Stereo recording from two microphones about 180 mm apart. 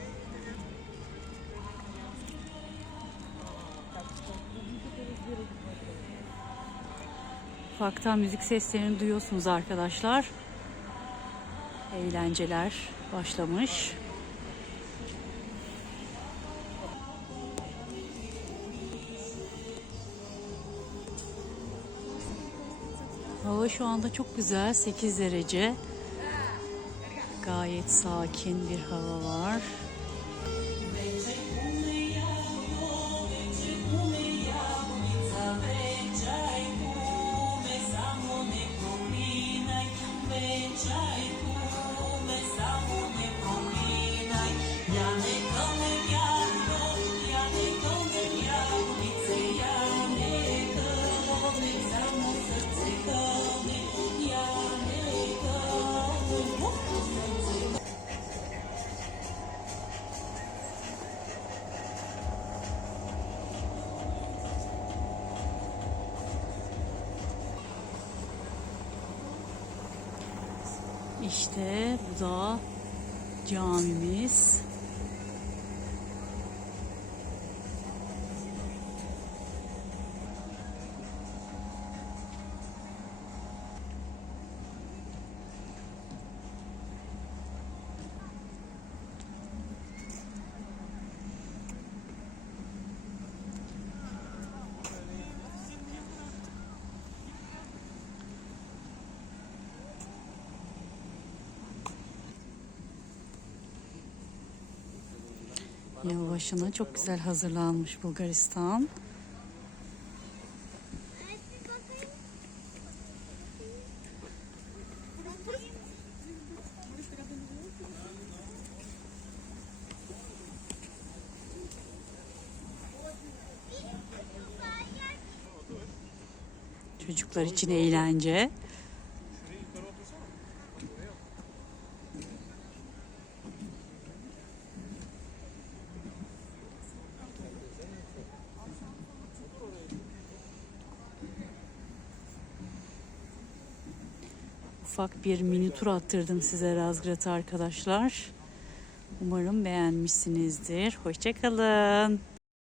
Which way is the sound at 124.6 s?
80° right.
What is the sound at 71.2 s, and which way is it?
Speech, 5° right (ahead or behind).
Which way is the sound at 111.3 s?
60° right (ahead or behind).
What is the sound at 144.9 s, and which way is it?
Speech, 5° right (ahead or behind).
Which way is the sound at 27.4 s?
Centre (ahead or behind).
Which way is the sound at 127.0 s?
Centre (ahead or behind).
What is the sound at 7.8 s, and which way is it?
A woman's voice, 10° right (ahead or behind).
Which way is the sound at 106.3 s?
Centre (ahead or behind).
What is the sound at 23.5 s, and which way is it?
Speech, 5° right (ahead or behind).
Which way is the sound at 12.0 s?
10° right (ahead or behind).